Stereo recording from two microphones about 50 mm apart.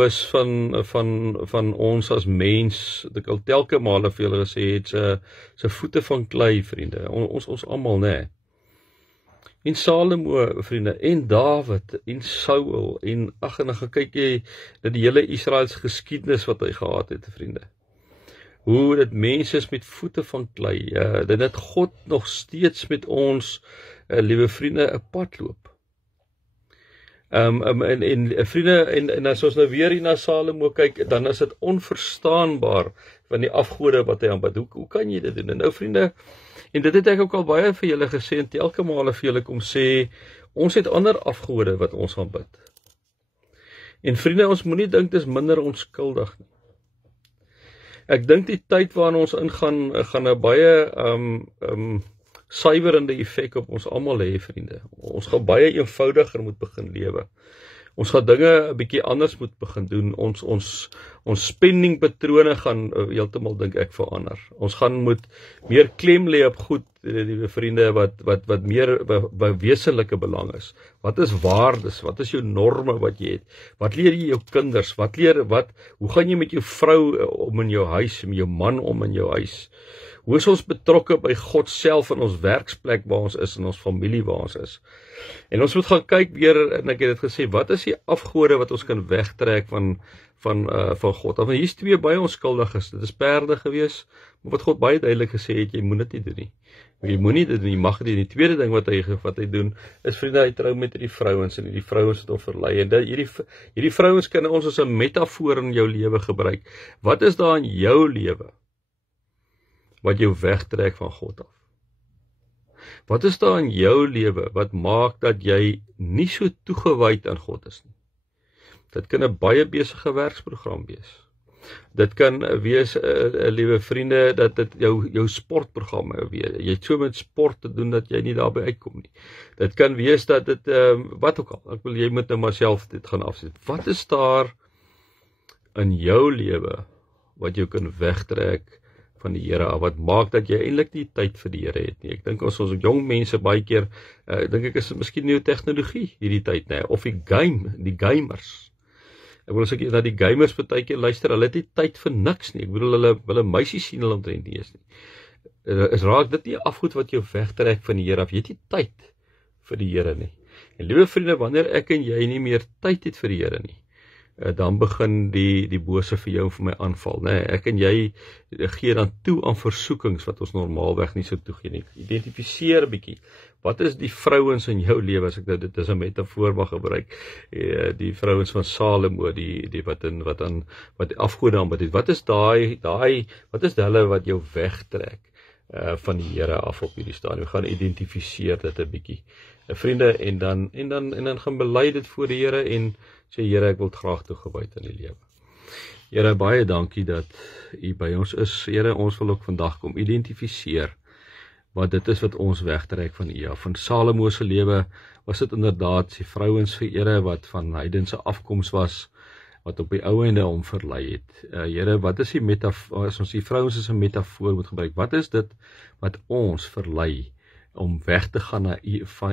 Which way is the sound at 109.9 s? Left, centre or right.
Centre.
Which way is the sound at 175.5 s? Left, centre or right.
Centre.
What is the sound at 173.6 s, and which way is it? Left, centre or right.
Speech, right.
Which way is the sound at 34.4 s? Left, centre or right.
Centre.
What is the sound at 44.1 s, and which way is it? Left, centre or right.
A man's voice, centre.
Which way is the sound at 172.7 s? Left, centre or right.
Right.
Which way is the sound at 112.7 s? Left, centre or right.
Centre.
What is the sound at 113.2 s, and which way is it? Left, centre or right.
Speech, centre.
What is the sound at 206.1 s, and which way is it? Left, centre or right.
Speech, centre.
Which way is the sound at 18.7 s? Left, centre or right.
Centre.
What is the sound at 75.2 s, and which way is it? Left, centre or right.
Speech, centre.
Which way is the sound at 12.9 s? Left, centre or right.
Centre.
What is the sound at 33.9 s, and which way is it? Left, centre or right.
Speech, right.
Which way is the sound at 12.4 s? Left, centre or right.
Right.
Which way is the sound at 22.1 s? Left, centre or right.
Centre.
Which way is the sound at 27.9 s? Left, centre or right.
Centre.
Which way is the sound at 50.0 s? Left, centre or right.
Right.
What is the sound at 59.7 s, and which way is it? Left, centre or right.
Speech, right.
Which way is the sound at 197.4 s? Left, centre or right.
Centre.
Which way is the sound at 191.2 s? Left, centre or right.
Centre.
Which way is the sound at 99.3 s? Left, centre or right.
Centre.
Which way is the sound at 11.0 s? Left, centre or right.
Centre.